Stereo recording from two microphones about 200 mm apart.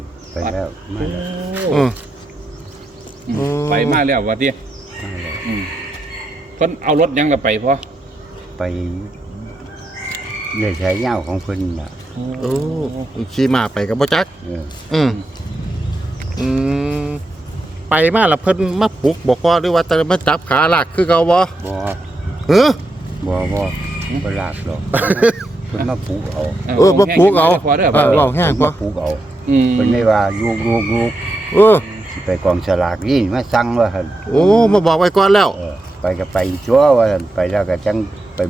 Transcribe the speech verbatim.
ไปแล้วมาแล้วไปมาแล้ววะที่เพิ่นเอารถยังละไปพอไปเรื่อยสายยาวของเพิ่นล่ะโอ้ขี่มาไปกับบ่จักอืมอืมไปมาแล้วเพิ่นมาปลุกบอกว่าหรือว่าจะมาจับขาลากคือเก่าบ่บ่เฮ้อบ่บ่บ่ลากหรอกเพิ่นมาปลุกเอาเออมาปลุกเอาเออเว้าแห้งบ่ปลุกเอาอืมเพิ่นได้ว่าลูกๆๆเออสิไปกองฉลากนี่มาสั่งว่าหั่นโอ้มาบอกไว้ก่อนแล้วไปก็ไปจั่วว่าหั่นไปแล้วก็จัง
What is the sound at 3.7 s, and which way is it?
Speech, 45° right (ahead or behind).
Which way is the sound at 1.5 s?
Centre (ahead or behind).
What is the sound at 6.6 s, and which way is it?
A man's voice, 40° right (ahead or behind).